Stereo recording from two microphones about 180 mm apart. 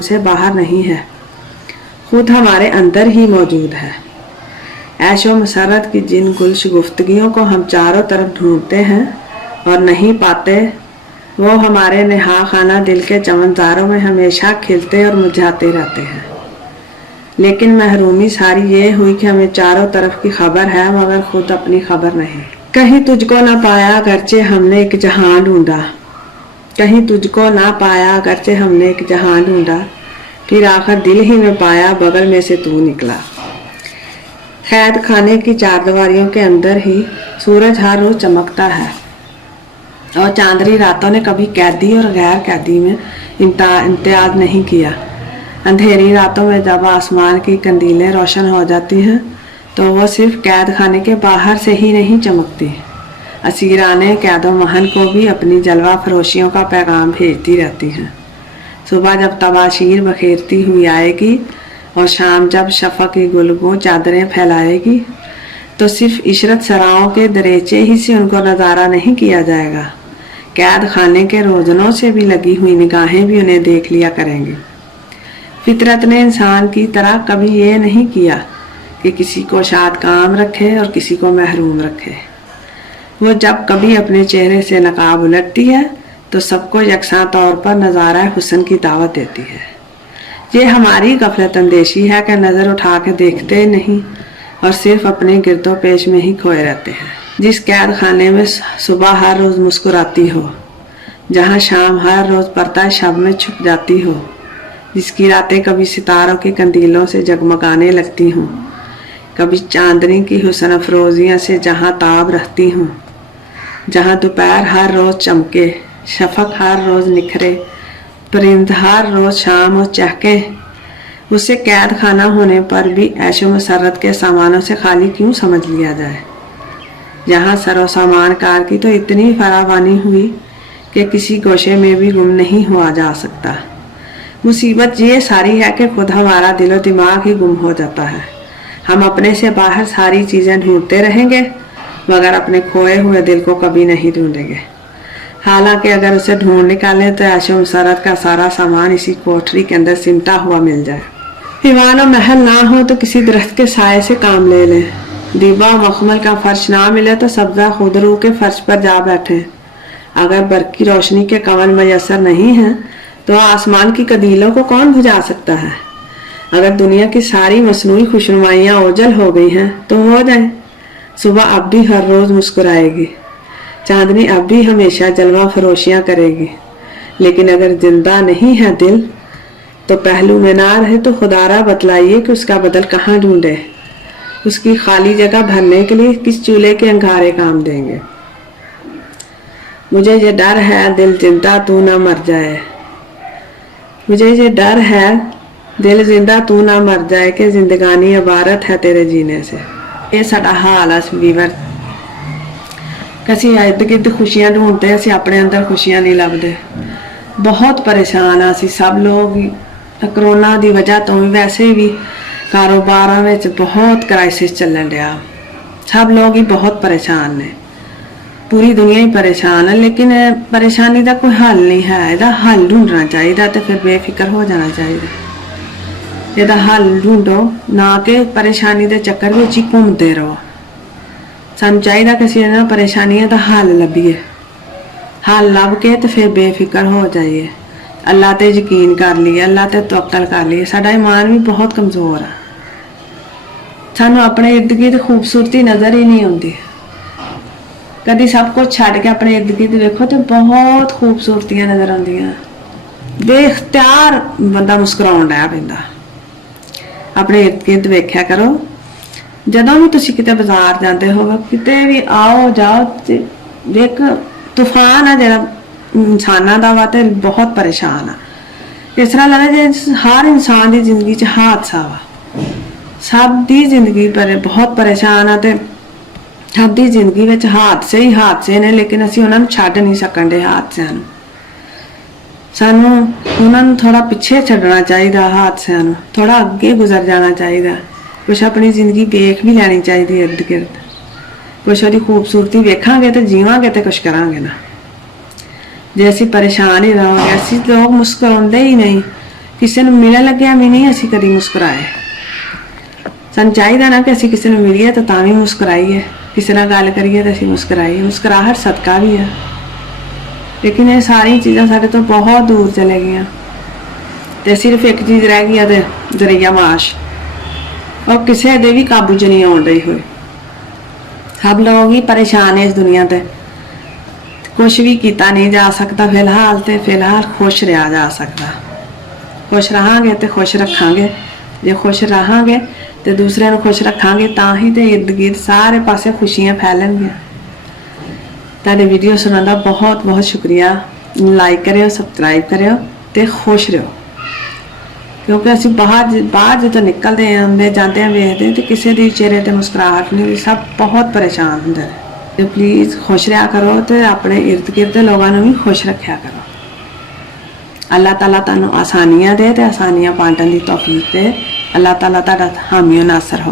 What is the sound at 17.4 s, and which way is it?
Speech, 55° left (ahead or behind).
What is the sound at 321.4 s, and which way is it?
Speech, 55° left (ahead or behind).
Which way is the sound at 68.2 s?
60° left (ahead or behind).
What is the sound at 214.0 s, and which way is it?
Speech, 60° left (ahead or behind).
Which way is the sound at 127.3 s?
60° left (ahead or behind).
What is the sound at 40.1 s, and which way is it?
Speech, 60° left (ahead or behind).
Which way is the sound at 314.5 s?
55° left (ahead or behind).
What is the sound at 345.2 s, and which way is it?
Speech, 55° left (ahead or behind).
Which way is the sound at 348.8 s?
55° left (ahead or behind).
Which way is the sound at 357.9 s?
60° left (ahead or behind).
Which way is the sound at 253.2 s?
55° left (ahead or behind).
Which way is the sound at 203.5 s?
60° left (ahead or behind).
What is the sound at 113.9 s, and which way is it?
Speech, 60° left (ahead or behind).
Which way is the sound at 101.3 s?
60° left (ahead or behind).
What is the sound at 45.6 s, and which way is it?
Speech, 60° left (ahead or behind).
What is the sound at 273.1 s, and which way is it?
Speech, 55° left (ahead or behind).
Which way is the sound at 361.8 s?
60° left (ahead or behind).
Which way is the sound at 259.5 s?
55° left (ahead or behind).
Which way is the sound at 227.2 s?
60° left (ahead or behind).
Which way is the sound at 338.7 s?
55° left (ahead or behind).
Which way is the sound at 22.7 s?
55° left (ahead or behind).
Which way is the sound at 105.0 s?
60° left (ahead or behind).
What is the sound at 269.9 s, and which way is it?
Speech, 55° left (ahead or behind).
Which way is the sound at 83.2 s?
55° left (ahead or behind).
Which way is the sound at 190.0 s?
55° left (ahead or behind).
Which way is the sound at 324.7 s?
55° left (ahead or behind).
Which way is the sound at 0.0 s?
55° left (ahead or behind).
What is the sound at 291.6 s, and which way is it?
Speech, 55° left (ahead or behind).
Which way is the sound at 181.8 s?
50° left (ahead or behind).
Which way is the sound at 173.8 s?
50° left (ahead or behind).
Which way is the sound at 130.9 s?
60° left (ahead or behind).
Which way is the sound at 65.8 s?
60° left (ahead or behind).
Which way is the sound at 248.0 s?
60° left (ahead or behind).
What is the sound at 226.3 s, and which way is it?
Speech, 60° left (ahead or behind).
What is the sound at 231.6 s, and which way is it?
Speech, 60° left (ahead or behind).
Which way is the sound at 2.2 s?
50° left (ahead or behind).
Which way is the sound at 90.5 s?
55° left (ahead or behind).